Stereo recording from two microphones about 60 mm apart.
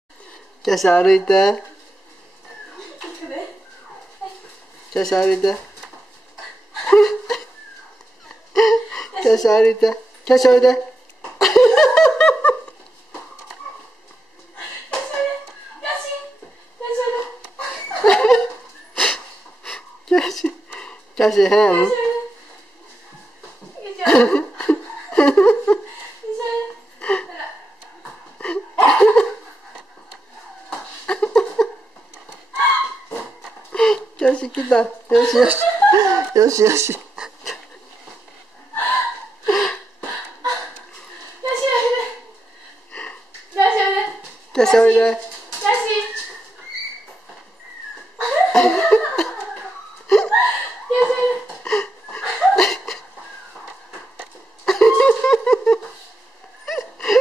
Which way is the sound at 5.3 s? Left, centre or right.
Centre.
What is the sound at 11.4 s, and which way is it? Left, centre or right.
Laughter, centre.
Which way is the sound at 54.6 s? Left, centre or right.
Centre.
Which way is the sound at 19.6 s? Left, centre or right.
Centre.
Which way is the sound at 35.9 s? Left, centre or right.
Right.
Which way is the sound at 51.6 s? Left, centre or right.
Centre.